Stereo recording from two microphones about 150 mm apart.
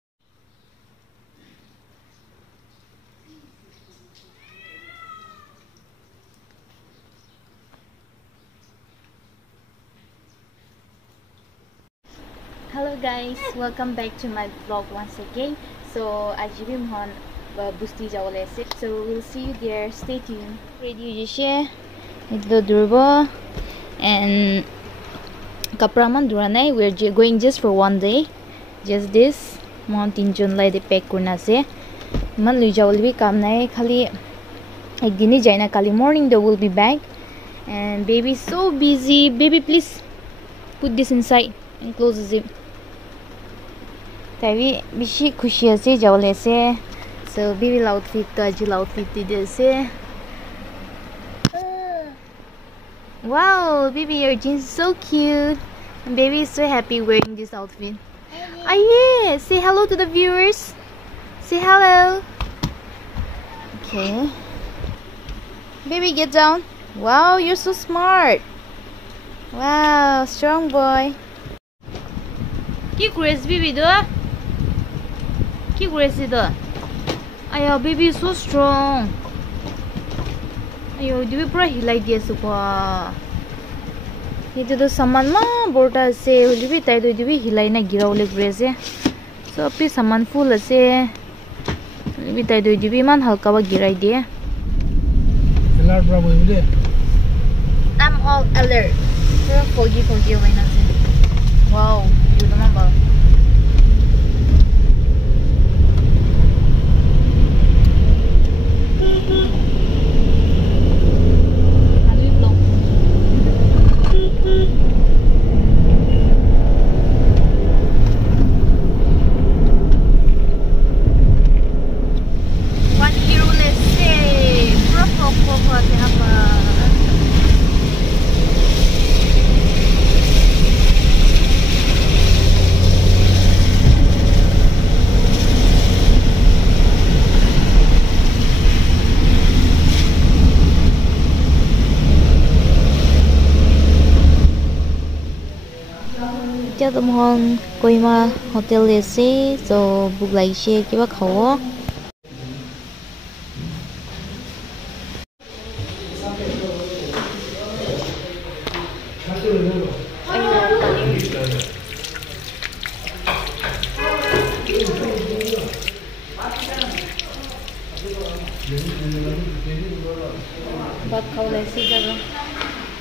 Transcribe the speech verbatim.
Hello guys, welcome back to my vlog once again. So আজি भी mohon busti jawole ase, so we'll see you there. Stay tuned. Ready jise idlo durbo and kapra man duranai. We're going just for one day, just this mohon tinjon lai de pack kurna ase. Man lui jawole bi kam nai, khali ek din hi jaina, kali morning they will be back. And baby is so busy. Baby, please put this inside and close the zip. Tavi bishi khushi ase jawole ase. So baby outfit to aji outfit did ase. Wow, baby, your jeans is so cute. And baby is so happy wearing this outfit. Ah yeah, say hello to the viewers. Say hello. Okay. Baby, get down. Wow, you're so smart. Wow, strong boy. Ki kures baby do? Ki kures do? Ayo, baby is so strong. Ayo, do we pura hilai diya supa? Ito do saman ma borta ase. Holi bi tai do do we hilai na gira ole kures. So api saman full ase. Holi bi tai do do we man halka ba girai diya. Alert bra boy bude. I'm all alert. Pura foggy foggy hoy na ase. Wow, you naman ba? Kita mohon Kohima hotel ase, so book lai she kiba khawo. Bat khawo lai se jaba.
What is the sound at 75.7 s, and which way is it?
Speech, 5° left (ahead or behind).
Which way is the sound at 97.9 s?
15° left (ahead or behind).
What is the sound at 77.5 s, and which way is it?
Speech, 10° left (ahead or behind).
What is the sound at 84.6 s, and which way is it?
Speech, 20° left (ahead or behind).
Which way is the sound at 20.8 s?
40° left (ahead or behind).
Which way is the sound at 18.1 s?
15° left (ahead or behind).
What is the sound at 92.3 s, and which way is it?
Speech, 20° left (ahead or behind).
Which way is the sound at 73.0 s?
Centre (ahead or behind).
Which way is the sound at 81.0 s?
15° left (ahead or behind).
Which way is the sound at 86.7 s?
20° left (ahead or behind).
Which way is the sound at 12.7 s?
20° left (ahead or behind).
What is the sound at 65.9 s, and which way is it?
Speech, 20° left (ahead or behind).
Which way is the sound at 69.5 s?
20° left (ahead or behind).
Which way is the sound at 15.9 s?
20° left (ahead or behind).